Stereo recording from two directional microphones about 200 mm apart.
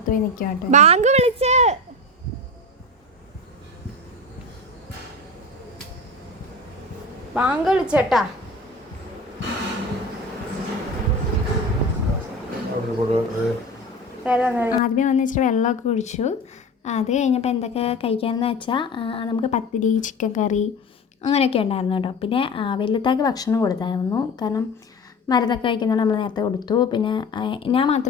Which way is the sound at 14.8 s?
40° left (ahead or behind).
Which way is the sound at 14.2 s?
5° right (ahead or behind).